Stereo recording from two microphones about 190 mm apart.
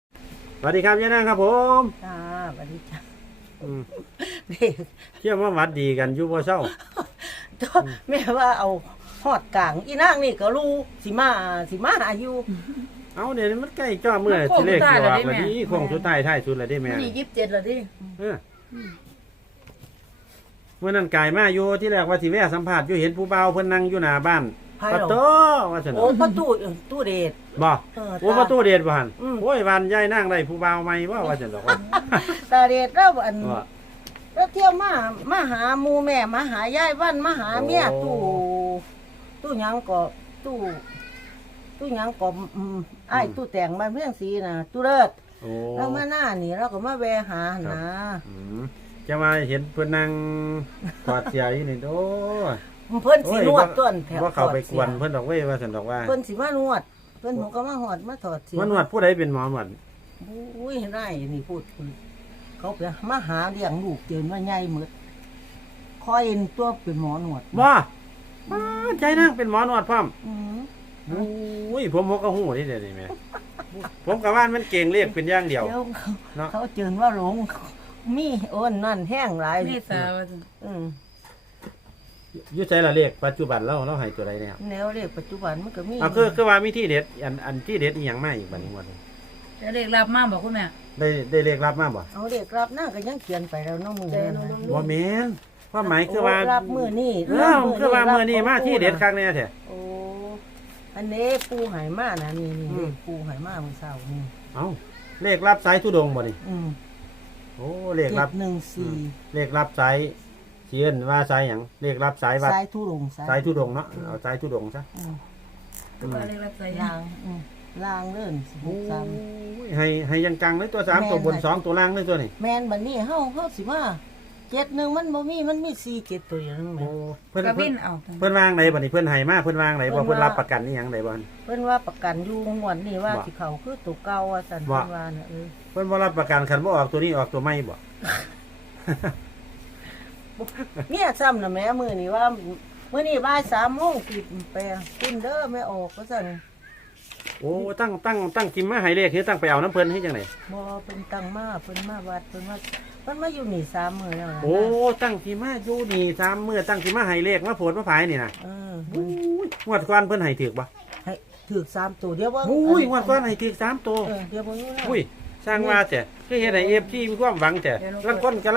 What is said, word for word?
สวัสดีครับย่านางครับผมจ้าสวัสดีจ้าเชื่อว่าวัดดีกันอยู่บ่เศร้าแม่ว่าเอาหอดกลางอีนางนี่ก็รู้สิมาสิมาอายุเอาเดี๋ยวมันใกล้จ้าเมื่อสิเลขตัววันนี้คงสุดท้ายท้ายสุดแล้วได้แม่นี่ยี่สิบเจ็ดแล้วดิเออเมื่อนั้นกายมาอยู่ที่แรกว่าสิแวะสัมภาษณ์อยู่เห็นผู้เบาเพิ่นนั่งอยู่หน้าบ้านประตูว่าซั่นโอ้ประตูตู้เดชบ่โอ้ประตูเดชบ่หั่นโอ้ยวันยายนั่งได้ผู้เบาใหม่บ่ว่าซั่นดอกว่าตาเดชแล้วอันแล้วเที่ยวมามาหาหมู่แม่มาหายายวันมาหาเมียตู้ตู้หยังก็ตู้ตู้หยังก็อ้ายตู้แต่งมาเพียงสีน่ะตู้เลิศแล้วมาหน้านี่เราก็มาแวะหานะจะมาเห็นเพิ่นนั่งถอดเสื้ออยู่นี่โอ้เพิ่นสินวดต้นแถวว่าเขาไปกวนเพิ่นดอกเว้ยว่าซั่นดอกว่าเพิ่นสิมานวดเพิ่นหนูก็มาหอดมาถอดเสื้อมานวดผู้ใดเป็นหมอหมดอุ้ยได้นี่พูดเขาไปมาหาเลี้ยงลูกเจนว่าใหญ่หมดคอยเอ็นตัวเป็นหมอนวดบ่ใจนั่งเป็นหมอนวดพร้อมอุ้ยผมก็หูนี่เดี๋ยวนี้แม่ผมกับบ้านมันเก่งเรียกเป็นอย่างเดียวเนาะเขาเจินว่าหลงมีโอนนั่นแห้งหลายมีสาวอืมยุ่ใจละเลขปัจจุบันเราเราให้ตัวใดเนี่ยแนวเลขปัจจุบันมันก็มีอ่ะคือคือว่ามีที่เด็ดอันอันที่เด็ดอีหยังมาอีกบัดนี้หมดเลขรับมาบอกคุณแม่ได้ได้เลขรับมาบ่เอาเลขรับหน้าก็ยังเขียนไปแล้วน้องมือบ่แม่นความหมายคือว่ารับมือนี่เออคือว่ามือนี่มาที่เด็ดครั้งนี้แท้โอ้อันนี้ปูไหมานะนี่นี่เลขปูไหมามื้อเช้านี่เอ้าเลขรับสายทุดงบ่นี่อืมโอ้เลขรับหนึ่งสี่เลขรับสายเขียนว่าสายหยังเลขรับสายวัดสายทุดงสายทุดงเนาะเอาสายทุดงซะอืมก็ว่าเลขรับสายลางอืมลางเด้อหกสามให้ให้ยังกังเลยตัวสามตัวบนสองตัวล่างเลยตัวนี่แม่นบัดนี้เฮาเฮาสิว่าเจ็ดหนึ่งมันบ่มีมันมีสี่เจ็ดตัวอย่างนั้นแม่เพิ่นเพิ่นเอาเพิ่นวางไหนบัดนี้เพิ่นให้มาเพิ่นวางไหนบ่เพิ่นรับประกันนี่หยังไดบ่เพิ่นว่าประกันอยู่งวดนี้ว่าสิเข้าคือตัวเก่าว่าซั่นเพิ่นว่าน่ะเออเพิ่นบ่รับประกันคันบ่ออกตัวนี้ออกตัวใหม่บ่เมียซ้ำน่ะแม่มื้อนี้ว่ามื้อนี้บ่ายสามโมงสิไปคุณเด้อแม่ออกว่าซั่นโอ้ตั้งตั้งตั้งกิมมาให้เลขคือตั้งไปเอาน้ำเพิ่นให้จังได๋บ่เพิ่นตั้งมาเพิ่นมาวัดเพิ่นมาเพิ่นมาอยู่นี่สามมื้อแล้วนะโอ้ตั้งกิมมาอยู่นี่สามมื้อตั้งกิมมาให้เลขมาโพดมาผายนี่น่ะเออโอ้ยงวดก่อนเพิ่นให้ถูกบ่ให้ถูกสามตัวเดี๋ยวบ่โอ้ยงวดก่อนให้ถูกสามตัวเออเดี๋ยวบ่อยู่นะอุ้ยสร้างว่าแต่คือเฮ็ดให้ เอฟ ซี มีความหวังแต่ลางคนก็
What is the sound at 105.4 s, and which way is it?
Speech, 20° right (ahead or behind).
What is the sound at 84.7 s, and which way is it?
Speech, 5° right (ahead or behind).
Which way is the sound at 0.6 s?
15° right (ahead or behind).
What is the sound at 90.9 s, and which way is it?
Speech, 15° right (ahead or behind).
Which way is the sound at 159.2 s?
35° right (ahead or behind).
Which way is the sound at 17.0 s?
55° right (ahead or behind).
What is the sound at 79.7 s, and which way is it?
Speech, 65° right (ahead or behind).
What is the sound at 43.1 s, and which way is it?
A woman's voice, 10° right (ahead or behind).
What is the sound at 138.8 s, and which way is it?
Speech, 10° right (ahead or behind).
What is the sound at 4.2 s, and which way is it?
Speech, 5° right (ahead or behind).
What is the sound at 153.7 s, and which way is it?
Speech, 10° right (ahead or behind).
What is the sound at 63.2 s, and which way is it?
A man's voice, 15° right (ahead or behind).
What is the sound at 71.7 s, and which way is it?
Speech, 10° right (ahead or behind).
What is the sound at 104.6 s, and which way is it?
Speech, 25° right (ahead or behind).